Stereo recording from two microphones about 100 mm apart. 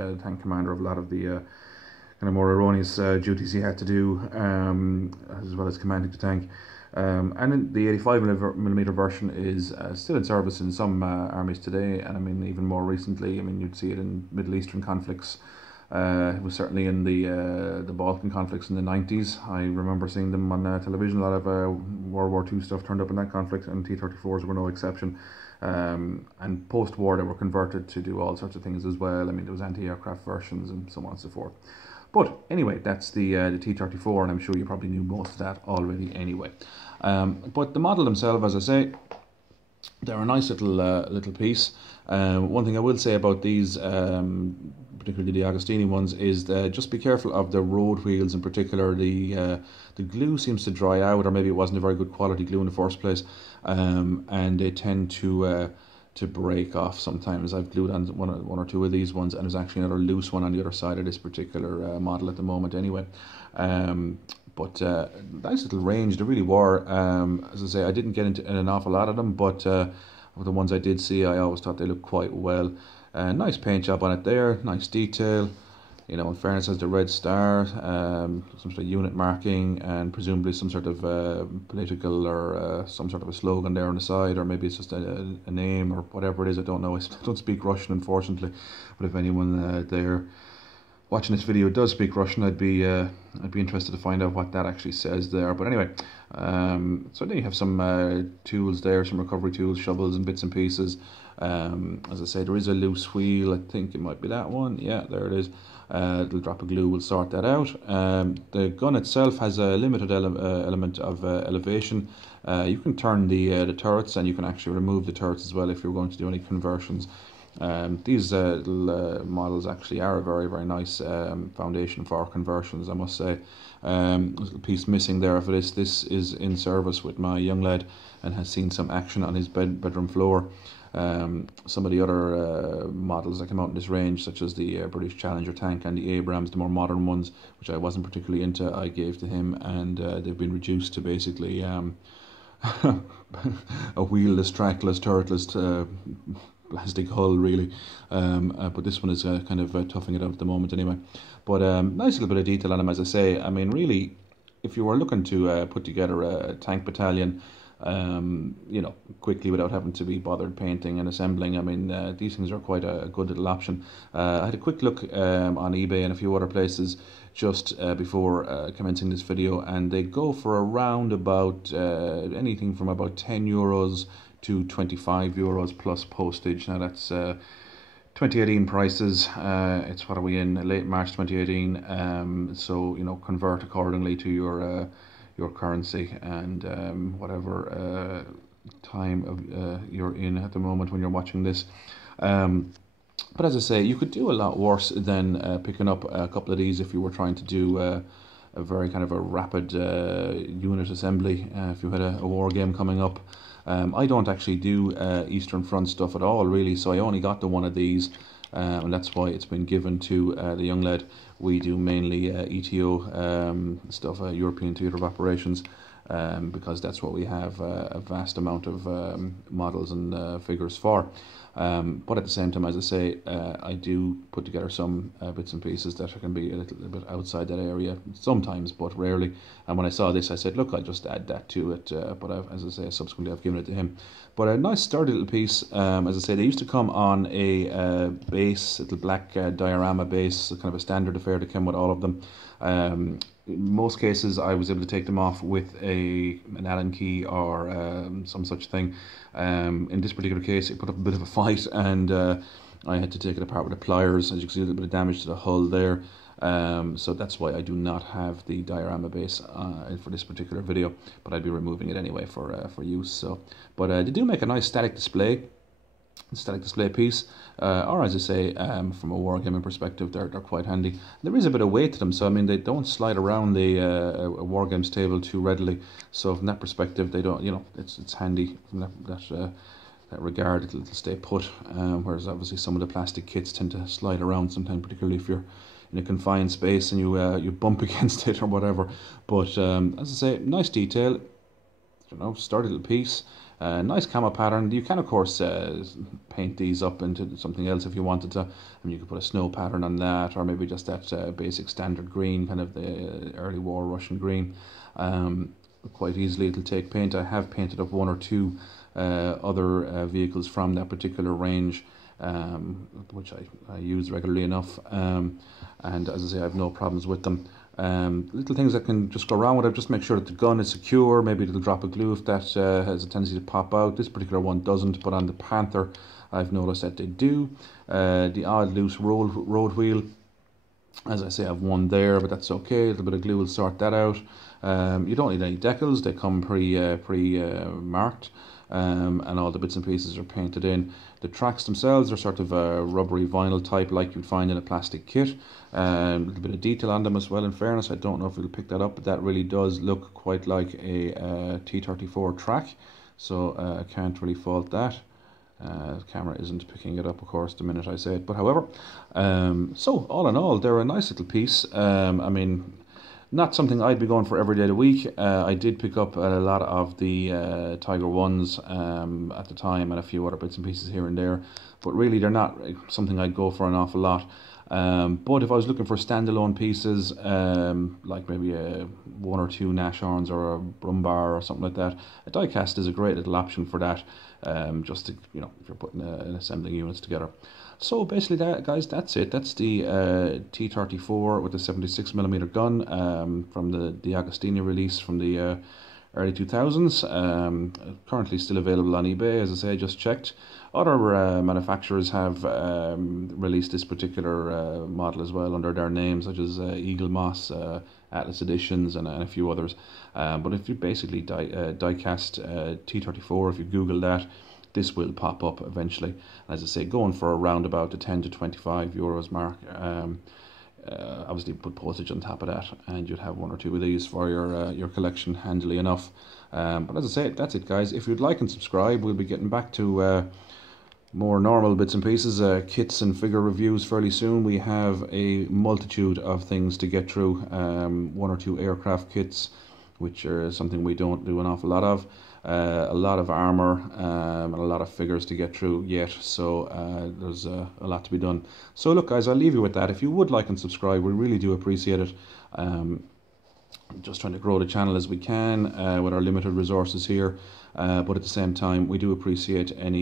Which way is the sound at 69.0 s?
40° right (ahead or behind).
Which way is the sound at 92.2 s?
45° right (ahead or behind).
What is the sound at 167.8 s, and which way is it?
Speech, 40° right (ahead or behind).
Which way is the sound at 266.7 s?
35° right (ahead or behind).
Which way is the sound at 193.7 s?
40° right (ahead or behind).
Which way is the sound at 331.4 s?
30° right (ahead or behind).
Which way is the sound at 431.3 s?
35° right (ahead or behind).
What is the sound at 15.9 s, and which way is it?
Speech, 30° right (ahead or behind).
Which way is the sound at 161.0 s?
40° right (ahead or behind).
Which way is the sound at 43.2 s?
35° right (ahead or behind).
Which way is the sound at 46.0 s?
50° right (ahead or behind).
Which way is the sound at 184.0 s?
40° right (ahead or behind).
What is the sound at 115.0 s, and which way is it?
Speech, 40° right (ahead or behind).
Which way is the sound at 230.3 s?
40° right (ahead or behind).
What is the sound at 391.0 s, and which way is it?
Speech, 50° right (ahead or behind).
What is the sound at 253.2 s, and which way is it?
Speech, 40° right (ahead or behind).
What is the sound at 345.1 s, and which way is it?
Speech, 35° right (ahead or behind).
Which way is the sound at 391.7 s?
30° right (ahead or behind).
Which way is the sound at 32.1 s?
35° right (ahead or behind).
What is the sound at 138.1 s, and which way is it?
Speech, 40° right (ahead or behind).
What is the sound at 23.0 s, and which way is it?
Speech, 30° right (ahead or behind).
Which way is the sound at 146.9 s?
50° right (ahead or behind).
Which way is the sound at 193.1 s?
45° right (ahead or behind).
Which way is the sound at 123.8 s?
60° right (ahead or behind).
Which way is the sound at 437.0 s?
35° right (ahead or behind).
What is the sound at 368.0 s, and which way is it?
Speech, 30° right (ahead or behind).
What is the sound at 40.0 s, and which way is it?
Speech, 35° right (ahead or behind).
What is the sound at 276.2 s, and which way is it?
Speech, 40° right (ahead or behind).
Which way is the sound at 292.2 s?
40° right (ahead or behind).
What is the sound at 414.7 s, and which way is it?
Speech, 35° right (ahead or behind).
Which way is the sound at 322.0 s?
35° right (ahead or behind).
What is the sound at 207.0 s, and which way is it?
Speech, 40° right (ahead or behind).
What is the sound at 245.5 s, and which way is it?
Speech, 40° right (ahead or behind).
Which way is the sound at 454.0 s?
35° right (ahead or behind).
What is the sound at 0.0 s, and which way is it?
Speech, 30° right (ahead or behind).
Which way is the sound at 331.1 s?
15° right (ahead or behind).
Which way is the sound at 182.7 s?
25° right (ahead or behind).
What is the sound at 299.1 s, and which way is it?
Speech, 35° right (ahead or behind).